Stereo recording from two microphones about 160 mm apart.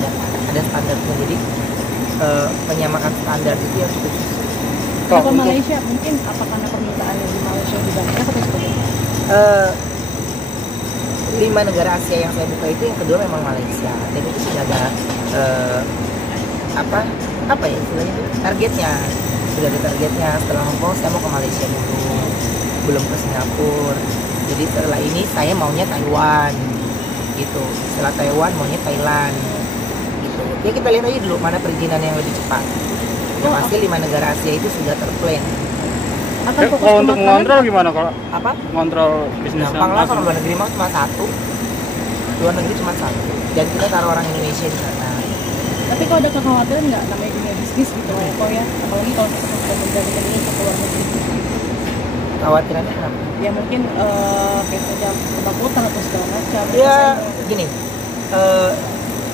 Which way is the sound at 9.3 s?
15° right (ahead or behind).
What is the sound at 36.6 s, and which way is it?
Speech, 5° right (ahead or behind).